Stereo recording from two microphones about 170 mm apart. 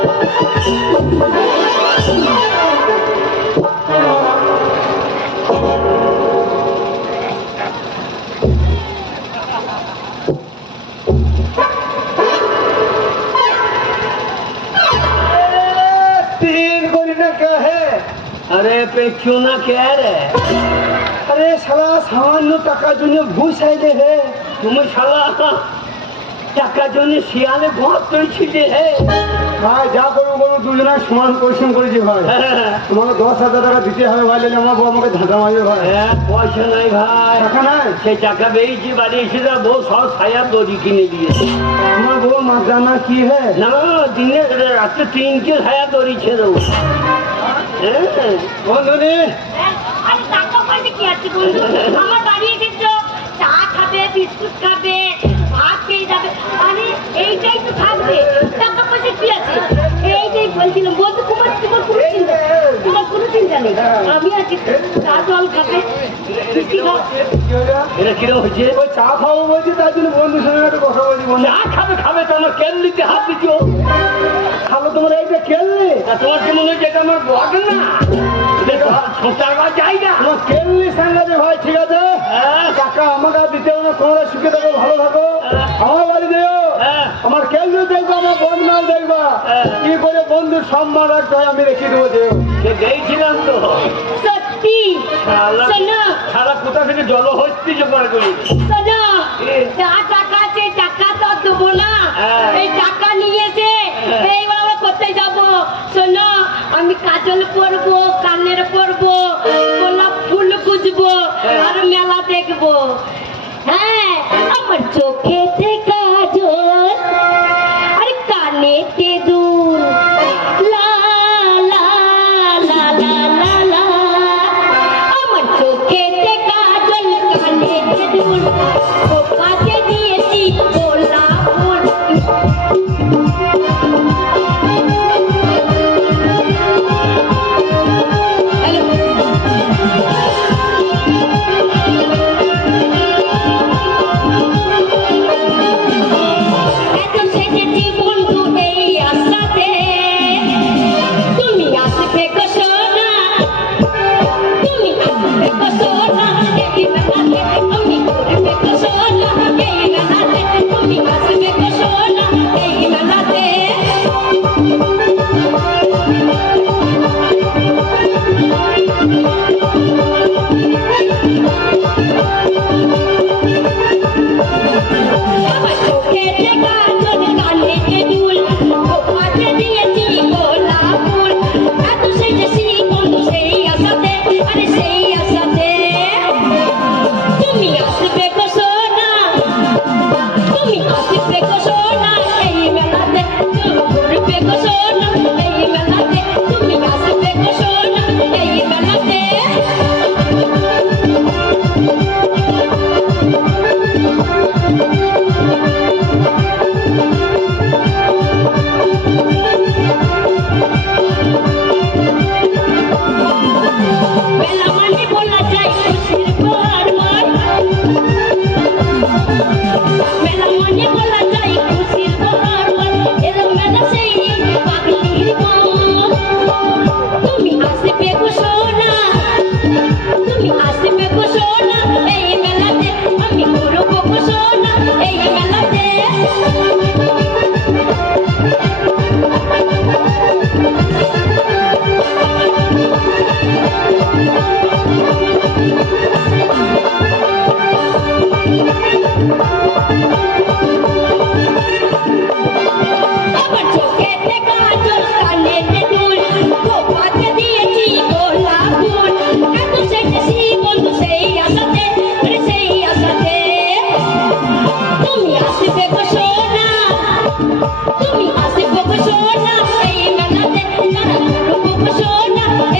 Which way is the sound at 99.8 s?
50° left (ahead or behind).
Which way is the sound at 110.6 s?
50° left (ahead or behind).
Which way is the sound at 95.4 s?
50° left (ahead or behind).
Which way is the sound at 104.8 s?
50° left (ahead or behind).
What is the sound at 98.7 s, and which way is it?
Music, 50° left (ahead or behind).